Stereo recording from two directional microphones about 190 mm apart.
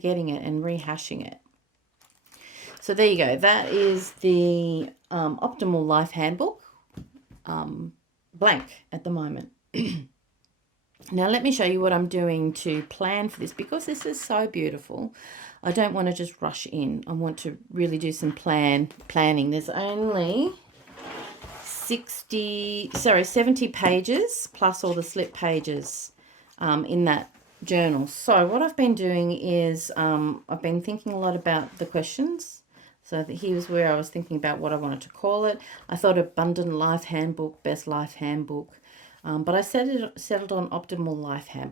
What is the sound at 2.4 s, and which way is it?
Speech, 40° right (ahead or behind).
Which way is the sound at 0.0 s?
40° right (ahead or behind).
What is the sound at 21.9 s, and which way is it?
Speech, 35° right (ahead or behind).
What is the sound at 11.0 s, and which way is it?
Speech, 40° right (ahead or behind).